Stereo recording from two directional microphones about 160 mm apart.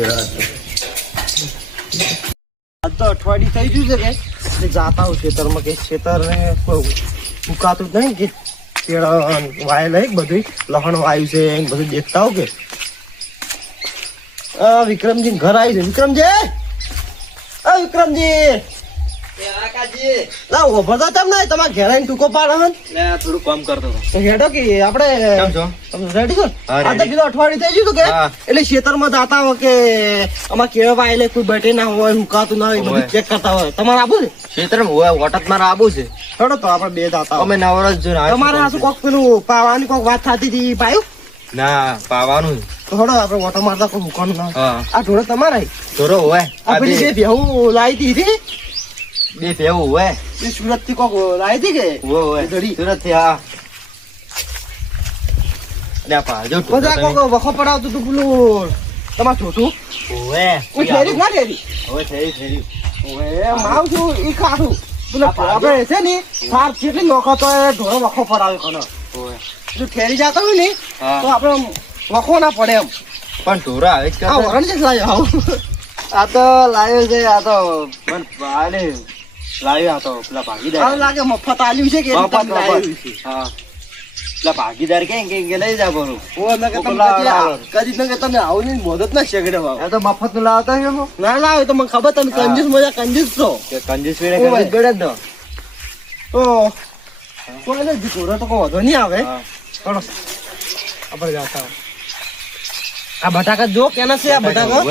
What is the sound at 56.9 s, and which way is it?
Speech, centre (ahead or behind).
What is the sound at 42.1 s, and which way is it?
Speech, 5° right (ahead or behind).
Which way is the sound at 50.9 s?
10° left (ahead or behind).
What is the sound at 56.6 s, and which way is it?
Speech, 10° left (ahead or behind).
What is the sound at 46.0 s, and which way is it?
Speech, 5° right (ahead or behind).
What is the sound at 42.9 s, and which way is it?
Speech, 20° left (ahead or behind).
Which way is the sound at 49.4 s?
5° right (ahead or behind).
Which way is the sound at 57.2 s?
10° left (ahead or behind).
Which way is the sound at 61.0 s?
10° right (ahead or behind).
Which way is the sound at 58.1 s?
10° right (ahead or behind).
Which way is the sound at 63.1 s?
10° right (ahead or behind).